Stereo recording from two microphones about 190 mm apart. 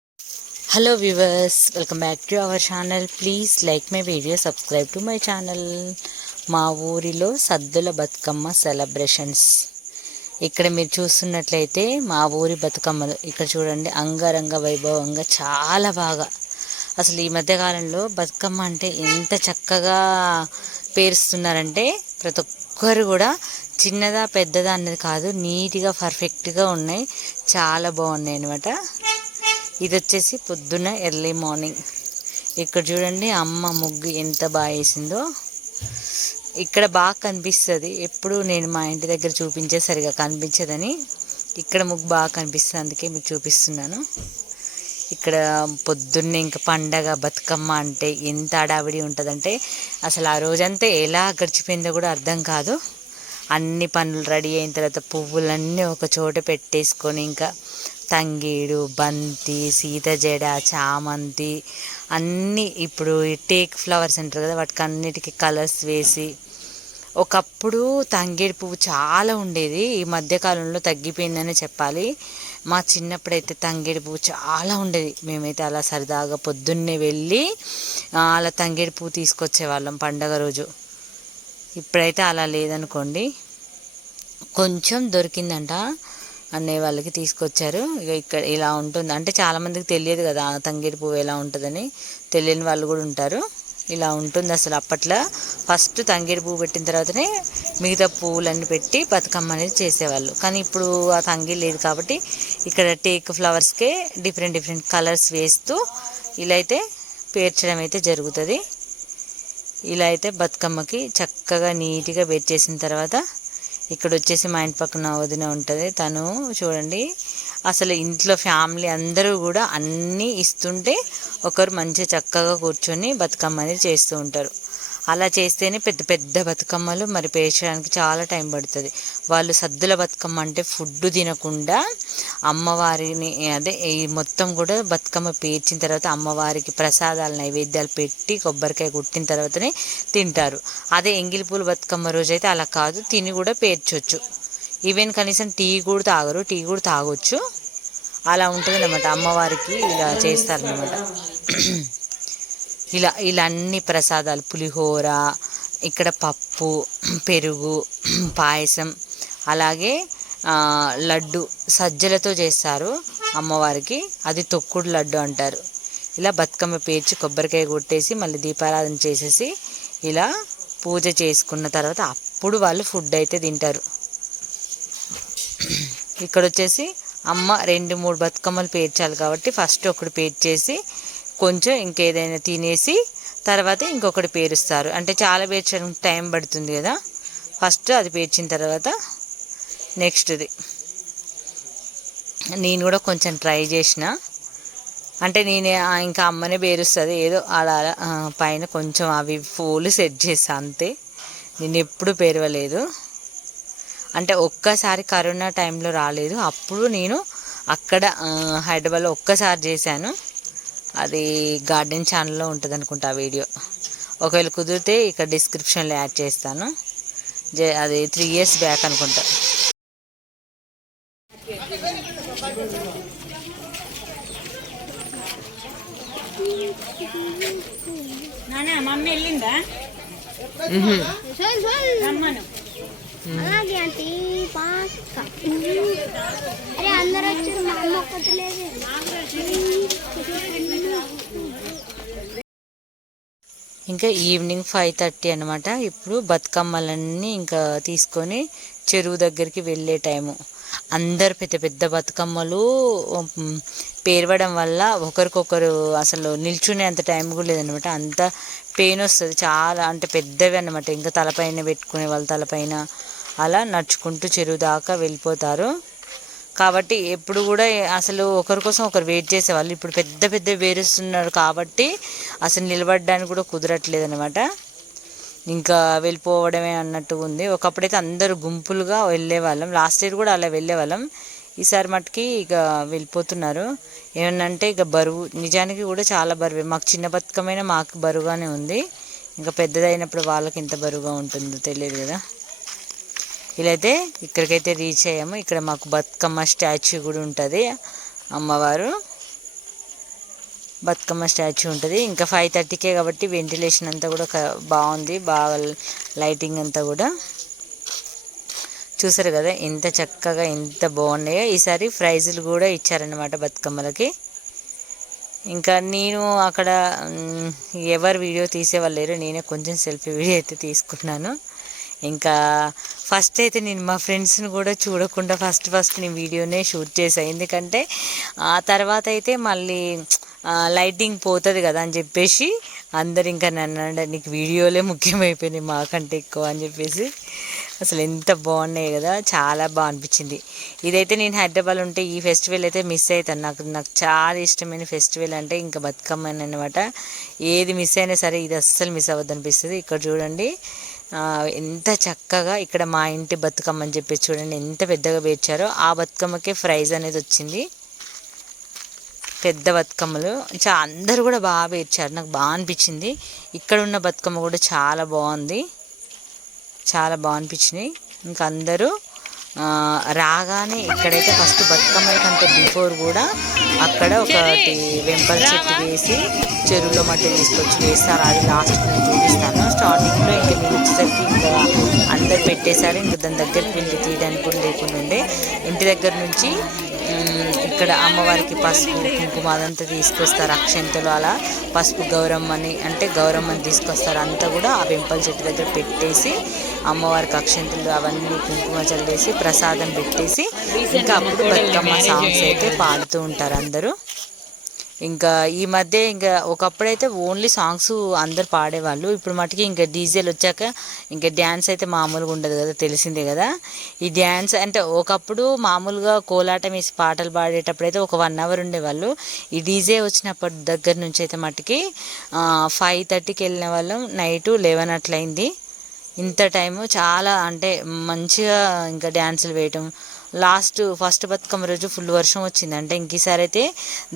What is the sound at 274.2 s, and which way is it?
Speech, centre (ahead or behind).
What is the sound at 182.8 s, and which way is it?
Speech, 5° right (ahead or behind).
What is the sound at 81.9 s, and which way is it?
Speech, 5° right (ahead or behind).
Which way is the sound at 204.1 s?
5° right (ahead or behind).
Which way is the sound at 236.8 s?
20° right (ahead or behind).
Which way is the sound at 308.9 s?
5° right (ahead or behind).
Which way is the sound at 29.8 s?
10° right (ahead or behind).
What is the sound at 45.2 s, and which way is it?
Speech, 5° right (ahead or behind).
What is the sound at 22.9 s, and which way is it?
Speech, 5° right (ahead or behind).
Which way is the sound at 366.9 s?
Centre (ahead or behind).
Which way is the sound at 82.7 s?
5° left (ahead or behind).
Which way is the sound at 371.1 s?
55° right (ahead or behind).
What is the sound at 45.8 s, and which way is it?
Speech, 5° right (ahead or behind).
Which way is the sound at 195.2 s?
10° right (ahead or behind).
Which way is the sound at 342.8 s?
Centre (ahead or behind).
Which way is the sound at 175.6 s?
Centre (ahead or behind).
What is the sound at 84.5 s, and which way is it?
Speech, 5° right (ahead or behind).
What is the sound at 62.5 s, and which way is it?
A woman's voice, 10° right (ahead or behind).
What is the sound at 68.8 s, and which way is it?
Speech, 5° right (ahead or behind).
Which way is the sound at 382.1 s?
10° right (ahead or behind).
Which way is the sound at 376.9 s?
55° right (ahead or behind).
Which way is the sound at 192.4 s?
5° right (ahead or behind).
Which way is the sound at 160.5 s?
5° right (ahead or behind).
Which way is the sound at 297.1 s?
Centre (ahead or behind).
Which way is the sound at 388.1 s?
55° right (ahead or behind).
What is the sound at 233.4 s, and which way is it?
Speech, 40° left (ahead or behind).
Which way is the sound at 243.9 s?
10° right (ahead or behind).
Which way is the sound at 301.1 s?
5° right (ahead or behind).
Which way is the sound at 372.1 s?
70° right (ahead or behind).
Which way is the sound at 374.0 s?
Centre (ahead or behind).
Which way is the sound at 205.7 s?
Centre (ahead or behind).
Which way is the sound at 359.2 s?
5° right (ahead or behind).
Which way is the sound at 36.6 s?
10° right (ahead or behind).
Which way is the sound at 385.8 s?
5° right (ahead or behind).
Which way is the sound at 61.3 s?
10° right (ahead or behind).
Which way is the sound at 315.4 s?
5° right (ahead or behind).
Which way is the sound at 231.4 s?
40° left (ahead or behind).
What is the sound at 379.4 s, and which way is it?
Speech, 5° right (ahead or behind).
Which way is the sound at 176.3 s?
5° right (ahead or behind).